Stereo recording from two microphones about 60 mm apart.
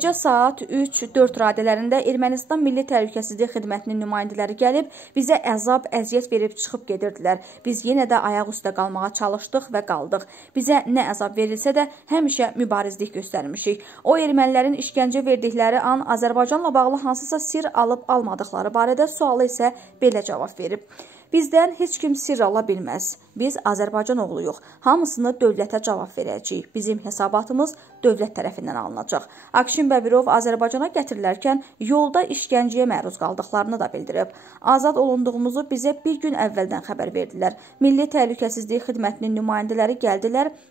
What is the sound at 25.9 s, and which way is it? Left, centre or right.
Speech, right.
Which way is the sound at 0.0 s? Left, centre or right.
Right.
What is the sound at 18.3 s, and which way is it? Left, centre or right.
A woman's voice, right.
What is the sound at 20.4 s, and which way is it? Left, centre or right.
A woman's voice, right.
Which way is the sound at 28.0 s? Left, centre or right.
Right.